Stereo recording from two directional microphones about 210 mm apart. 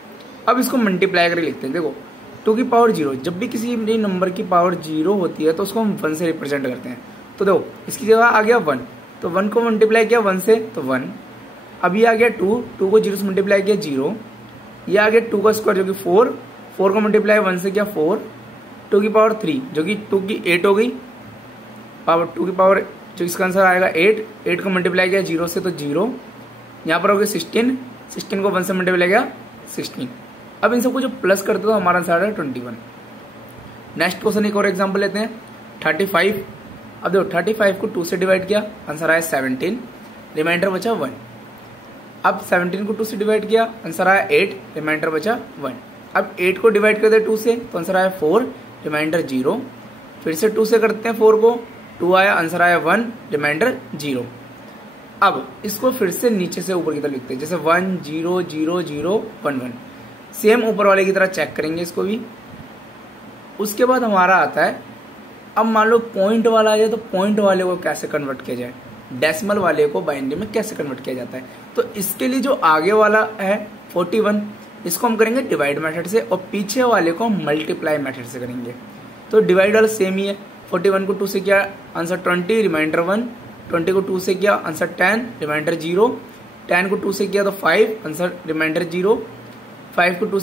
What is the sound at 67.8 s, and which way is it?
Speech, 5° left (ahead or behind).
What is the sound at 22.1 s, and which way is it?
Speech, 5° left (ahead or behind).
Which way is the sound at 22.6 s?
5° left (ahead or behind).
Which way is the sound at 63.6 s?
5° left (ahead or behind).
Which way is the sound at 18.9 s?
5° left (ahead or behind).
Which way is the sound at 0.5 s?
5° left (ahead or behind).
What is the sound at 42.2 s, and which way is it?
Speech, centre (ahead or behind).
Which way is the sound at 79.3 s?
5° left (ahead or behind).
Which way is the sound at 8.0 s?
5° left (ahead or behind).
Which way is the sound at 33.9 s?
5° left (ahead or behind).